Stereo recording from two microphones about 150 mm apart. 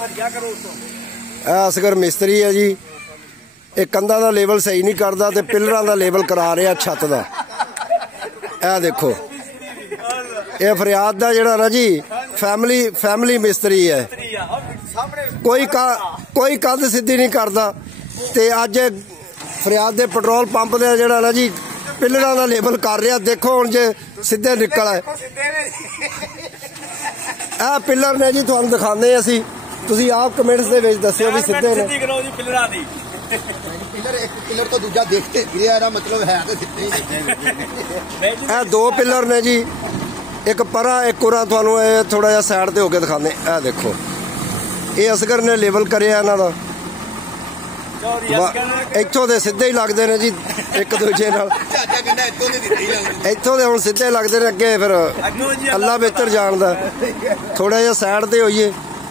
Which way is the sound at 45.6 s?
20° right (ahead or behind).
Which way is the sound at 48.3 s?
25° right (ahead or behind).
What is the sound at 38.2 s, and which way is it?
Speech, 25° right (ahead or behind).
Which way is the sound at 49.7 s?
25° right (ahead or behind).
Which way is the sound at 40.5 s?
25° right (ahead or behind).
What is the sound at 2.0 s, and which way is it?
A man's voice, centre (ahead or behind).